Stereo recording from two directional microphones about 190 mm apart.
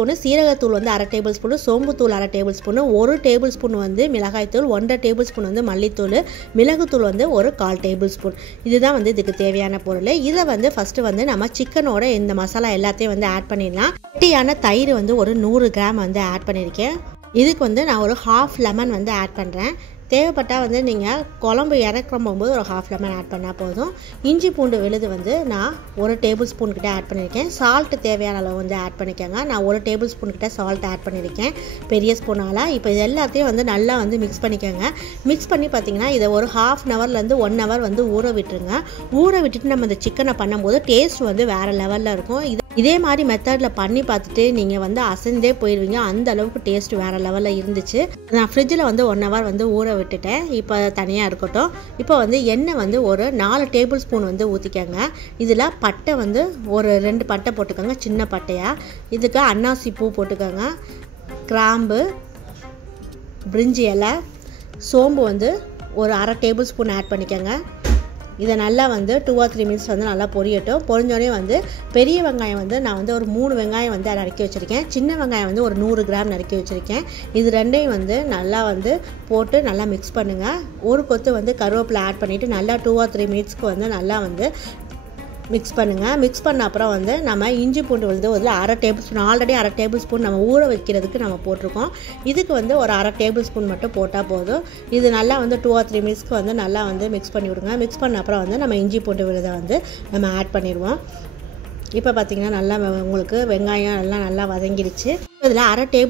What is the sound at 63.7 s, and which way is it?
A woman's voice, 25° right (ahead or behind).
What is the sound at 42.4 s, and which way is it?
A woman's voice, 30° right (ahead or behind).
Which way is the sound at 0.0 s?
25° right (ahead or behind).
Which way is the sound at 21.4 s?
30° right (ahead or behind).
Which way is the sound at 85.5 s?
20° right (ahead or behind).